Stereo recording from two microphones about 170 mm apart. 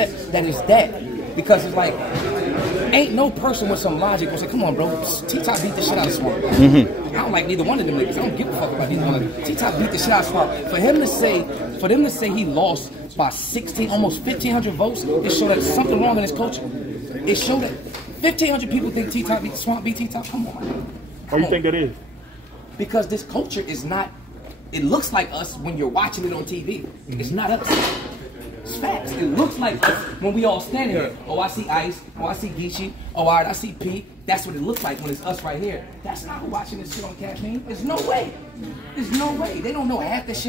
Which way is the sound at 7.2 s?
30° left (ahead or behind).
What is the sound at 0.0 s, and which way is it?
A man's voice, 30° left (ahead or behind).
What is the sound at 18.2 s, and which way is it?
Speech, 30° left (ahead or behind).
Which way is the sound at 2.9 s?
30° left (ahead or behind).